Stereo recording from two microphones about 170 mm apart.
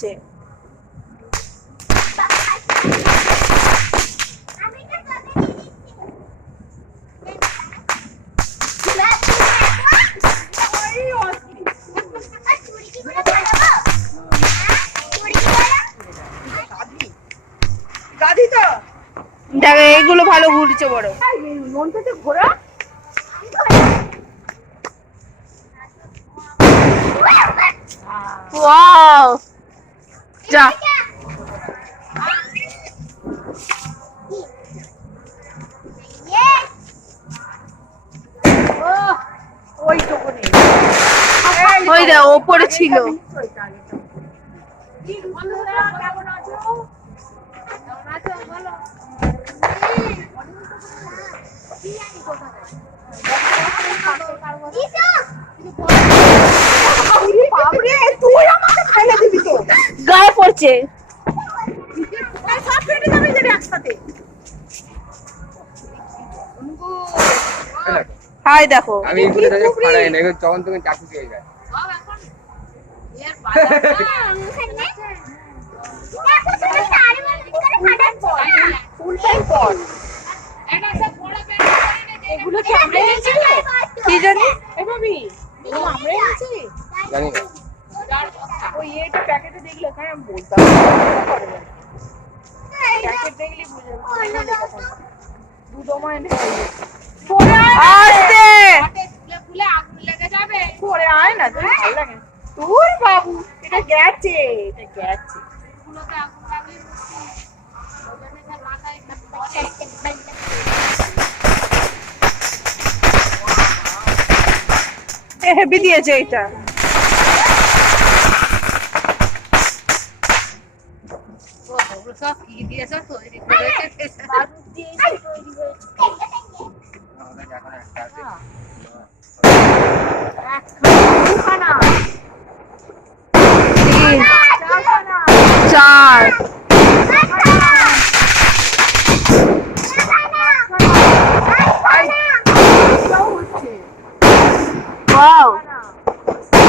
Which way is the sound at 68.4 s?
Centre (ahead or behind).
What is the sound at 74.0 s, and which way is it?
A child's voice, 40° left (ahead or behind).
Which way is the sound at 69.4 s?
90° right.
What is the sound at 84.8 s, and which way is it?
A woman's voice, 35° left (ahead or behind).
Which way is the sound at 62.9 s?
20° left (ahead or behind).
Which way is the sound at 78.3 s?
40° left (ahead or behind).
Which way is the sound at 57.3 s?
40° left (ahead or behind).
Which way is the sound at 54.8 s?
35° left (ahead or behind).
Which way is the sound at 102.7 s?
20° left (ahead or behind).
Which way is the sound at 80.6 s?
40° left (ahead or behind).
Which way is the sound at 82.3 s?
35° left (ahead or behind).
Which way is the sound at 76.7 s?
75° left (ahead or behind).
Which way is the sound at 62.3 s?
25° left (ahead or behind).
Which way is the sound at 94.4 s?
30° left (ahead or behind).